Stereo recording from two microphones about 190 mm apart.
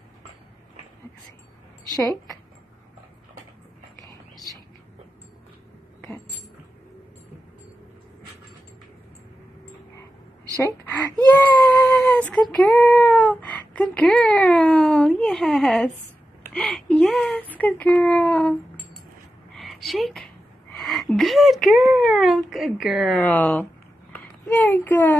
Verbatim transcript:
Let's see. Shake. Okay, shake. Good. Shake. Yes! Good girl! Good girl! Yes! Yes! Good girl! Shake. Good girl! Good girl! Very good!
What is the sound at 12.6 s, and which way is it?
Cat, 10° left (ahead or behind).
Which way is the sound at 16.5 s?
5° left (ahead or behind).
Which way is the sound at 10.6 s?
15° left (ahead or behind).